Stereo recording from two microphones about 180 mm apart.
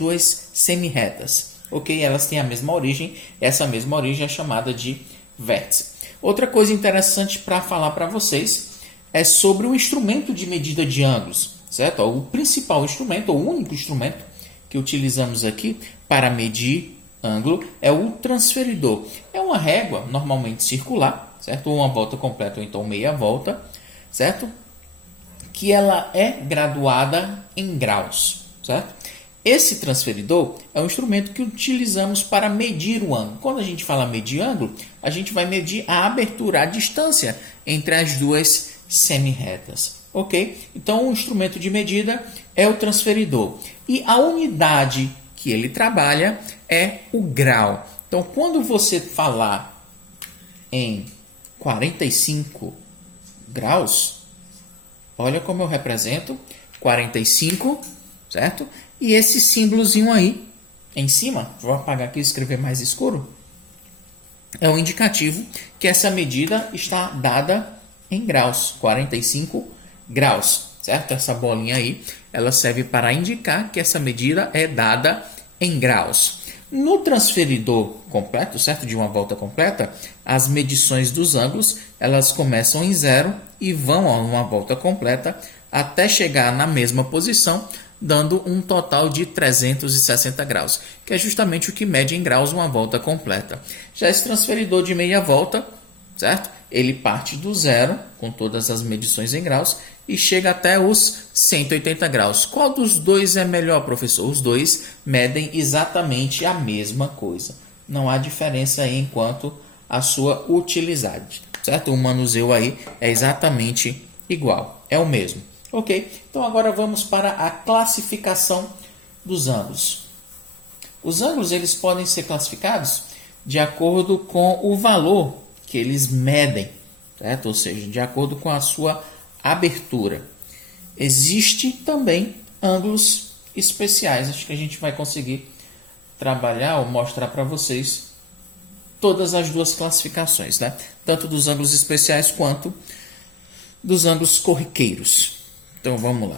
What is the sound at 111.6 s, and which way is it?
Speech, 65° left (ahead or behind).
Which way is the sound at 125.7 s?
40° left (ahead or behind).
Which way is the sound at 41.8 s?
40° left (ahead or behind).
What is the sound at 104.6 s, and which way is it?
Speech, 55° left (ahead or behind).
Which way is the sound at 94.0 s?
45° left (ahead or behind).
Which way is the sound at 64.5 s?
65° left (ahead or behind).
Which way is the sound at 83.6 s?
60° left (ahead or behind).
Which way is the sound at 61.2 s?
45° left (ahead or behind).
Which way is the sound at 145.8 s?
65° left (ahead or behind).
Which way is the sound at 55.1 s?
45° left (ahead or behind).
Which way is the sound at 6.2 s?
45° left (ahead or behind).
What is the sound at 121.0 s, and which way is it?
Speech, 35° left (ahead or behind).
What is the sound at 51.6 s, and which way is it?
Speech, 45° left (ahead or behind).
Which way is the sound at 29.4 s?
45° left (ahead or behind).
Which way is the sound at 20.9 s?
45° left (ahead or behind).